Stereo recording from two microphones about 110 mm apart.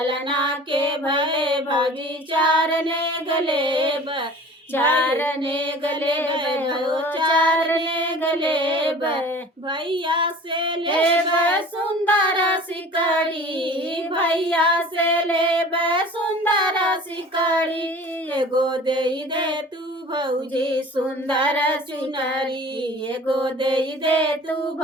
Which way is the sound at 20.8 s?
45° right (ahead or behind).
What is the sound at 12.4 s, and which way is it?
Child singing, 45° right (ahead or behind).